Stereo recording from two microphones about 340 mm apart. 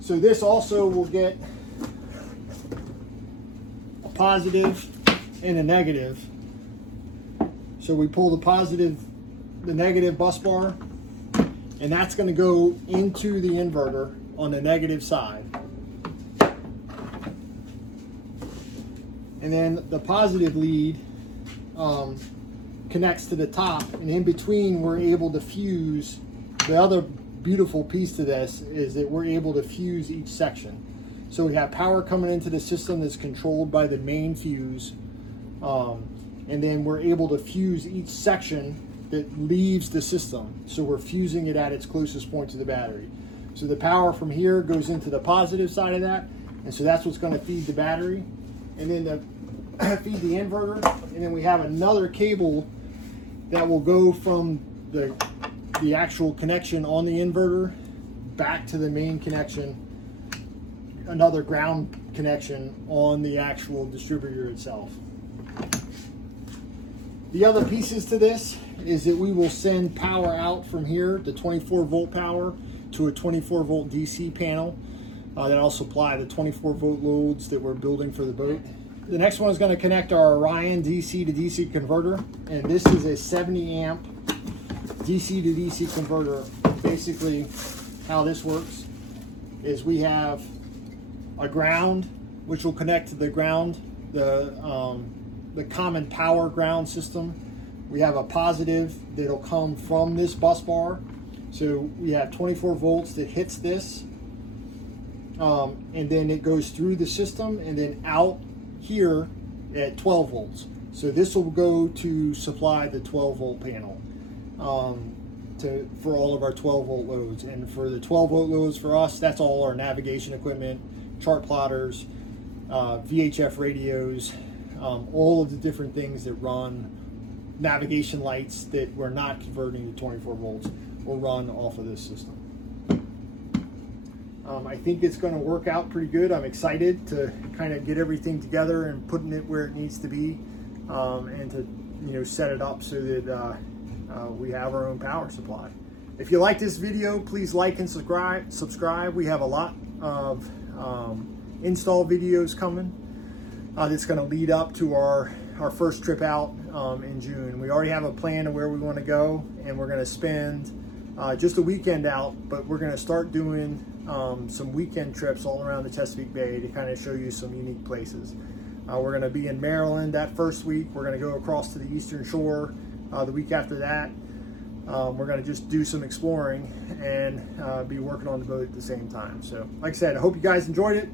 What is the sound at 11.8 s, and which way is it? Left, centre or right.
Speech, centre.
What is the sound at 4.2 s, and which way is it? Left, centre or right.
Speech, right.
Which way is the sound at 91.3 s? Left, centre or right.
Centre.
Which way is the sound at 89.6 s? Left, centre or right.
Centre.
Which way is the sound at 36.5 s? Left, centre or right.
Centre.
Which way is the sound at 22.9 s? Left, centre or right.
Centre.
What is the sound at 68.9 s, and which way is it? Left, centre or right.
Speech, centre.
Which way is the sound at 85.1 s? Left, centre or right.
Centre.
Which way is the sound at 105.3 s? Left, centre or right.
Centre.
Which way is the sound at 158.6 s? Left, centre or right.
Centre.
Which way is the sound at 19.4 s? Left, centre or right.
Centre.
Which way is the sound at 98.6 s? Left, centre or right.
Centre.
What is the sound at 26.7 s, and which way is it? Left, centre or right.
Speech, centre.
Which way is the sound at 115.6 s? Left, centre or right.
Centre.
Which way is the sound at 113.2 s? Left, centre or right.
Centre.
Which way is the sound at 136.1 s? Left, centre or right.
Centre.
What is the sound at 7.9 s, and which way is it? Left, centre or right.
Speech, right.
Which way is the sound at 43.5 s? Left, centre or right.
Centre.